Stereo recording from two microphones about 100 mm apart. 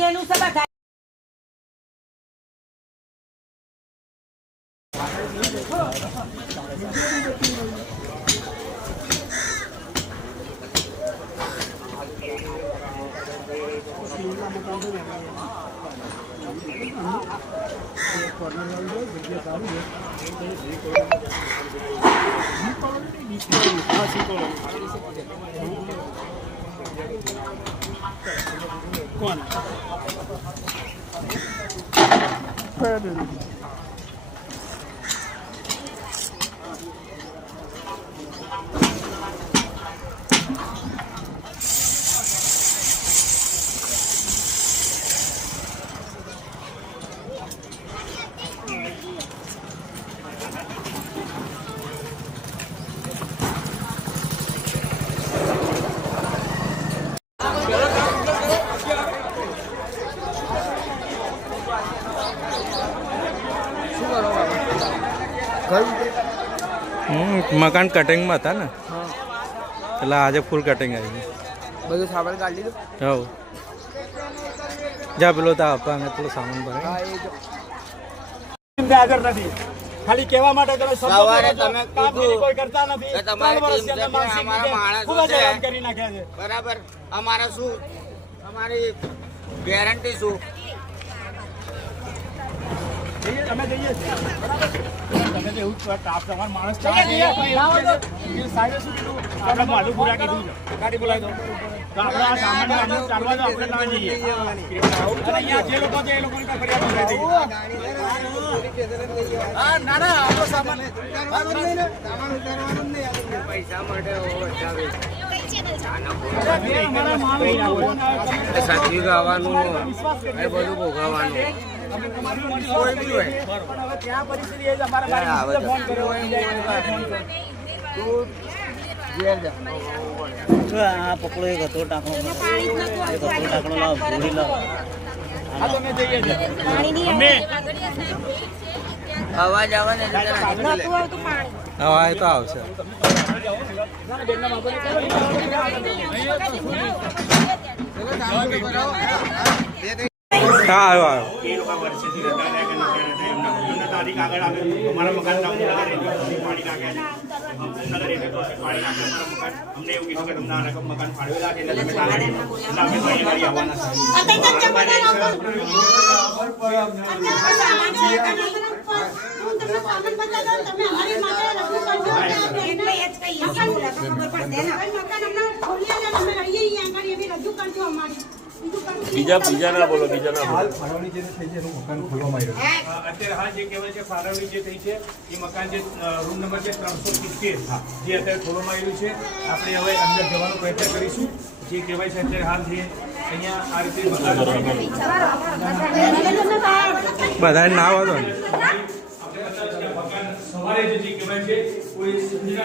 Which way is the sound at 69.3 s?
Centre (ahead or behind).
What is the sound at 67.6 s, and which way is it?
Speech, centre (ahead or behind).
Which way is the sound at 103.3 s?
20° left (ahead or behind).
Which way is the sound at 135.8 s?
40° left (ahead or behind).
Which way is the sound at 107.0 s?
30° left (ahead or behind).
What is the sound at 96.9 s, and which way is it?
Speech, 45° left (ahead or behind).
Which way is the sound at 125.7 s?
25° left (ahead or behind).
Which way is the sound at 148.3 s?
35° left (ahead or behind).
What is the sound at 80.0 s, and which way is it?
Speech, 35° left (ahead or behind).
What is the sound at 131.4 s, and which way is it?
Speech, 30° left (ahead or behind).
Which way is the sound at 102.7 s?
45° left (ahead or behind).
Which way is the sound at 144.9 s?
45° left (ahead or behind).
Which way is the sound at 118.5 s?
20° left (ahead or behind).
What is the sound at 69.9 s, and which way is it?
Speech, 5° right (ahead or behind).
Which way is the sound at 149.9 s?
15° left (ahead or behind).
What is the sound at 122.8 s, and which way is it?
Speech, 30° left (ahead or behind).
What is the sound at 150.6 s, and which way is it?
Speech, 5° left (ahead or behind).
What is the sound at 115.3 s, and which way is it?
Vehicle, 75° right (ahead or behind).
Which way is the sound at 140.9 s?
10° left (ahead or behind).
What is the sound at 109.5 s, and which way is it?
Speech, 40° left (ahead or behind).